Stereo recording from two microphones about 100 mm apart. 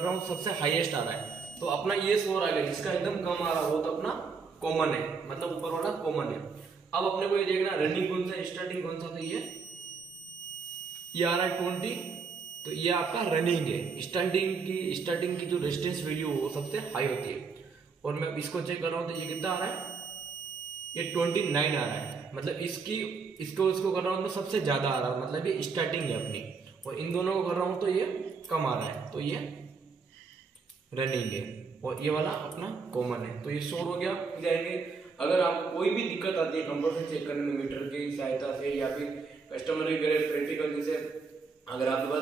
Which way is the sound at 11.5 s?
10° left (ahead or behind).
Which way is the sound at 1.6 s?
5° right (ahead or behind).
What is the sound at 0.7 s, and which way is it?
A man's voice, 10° left (ahead or behind).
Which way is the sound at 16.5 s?
5° right (ahead or behind).